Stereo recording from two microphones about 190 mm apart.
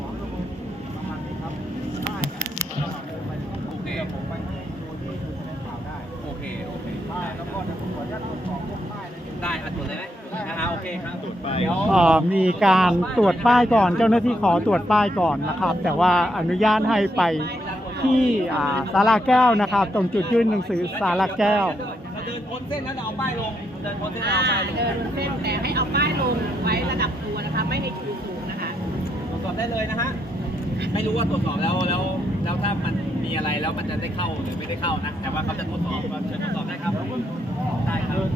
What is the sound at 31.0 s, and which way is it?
Speech, 30° left (ahead or behind).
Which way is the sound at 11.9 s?
5° right (ahead or behind).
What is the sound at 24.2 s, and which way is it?
Speech, 60° right (ahead or behind).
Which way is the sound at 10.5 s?
5° left (ahead or behind).